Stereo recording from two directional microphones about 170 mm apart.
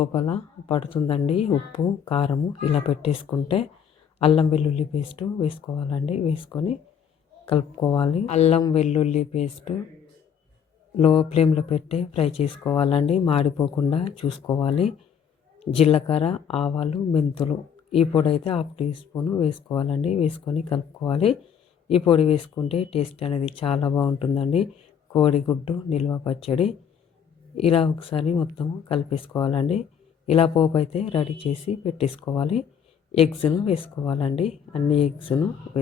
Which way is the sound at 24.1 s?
35° left (ahead or behind).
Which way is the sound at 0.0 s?
35° left (ahead or behind).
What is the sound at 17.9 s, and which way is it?
Speech, 35° left (ahead or behind).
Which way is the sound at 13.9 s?
30° left (ahead or behind).